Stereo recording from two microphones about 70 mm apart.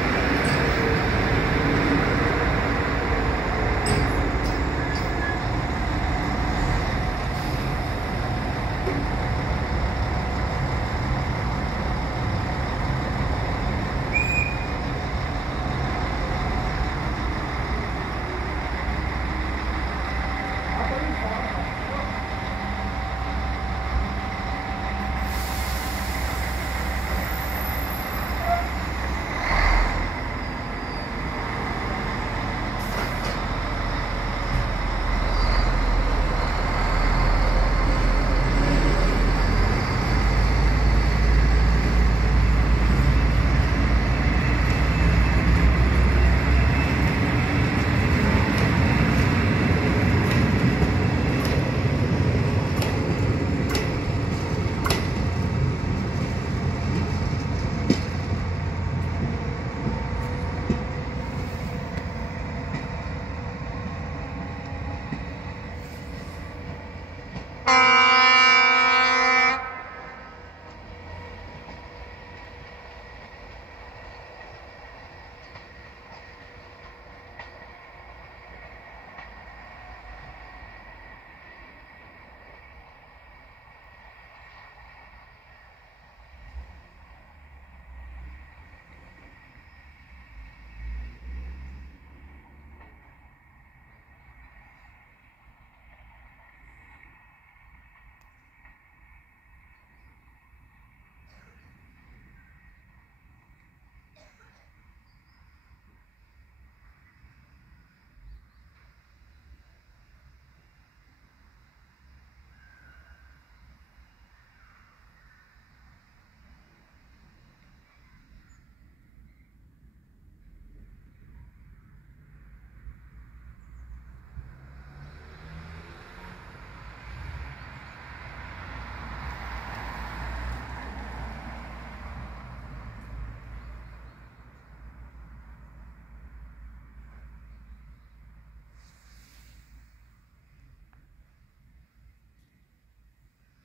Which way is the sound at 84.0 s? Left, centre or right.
Left.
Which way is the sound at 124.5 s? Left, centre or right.
Centre.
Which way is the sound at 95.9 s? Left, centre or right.
Left.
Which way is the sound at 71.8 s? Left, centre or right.
Left.